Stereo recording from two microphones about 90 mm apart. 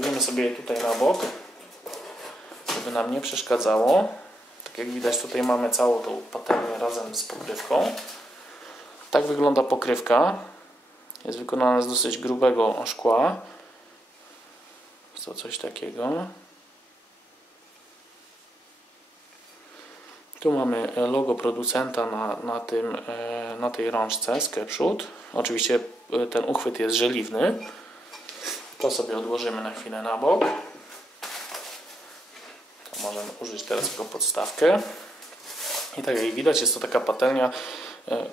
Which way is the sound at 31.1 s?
Centre (ahead or behind).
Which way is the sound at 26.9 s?
Centre (ahead or behind).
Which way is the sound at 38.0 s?
10° left (ahead or behind).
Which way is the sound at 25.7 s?
10° left (ahead or behind).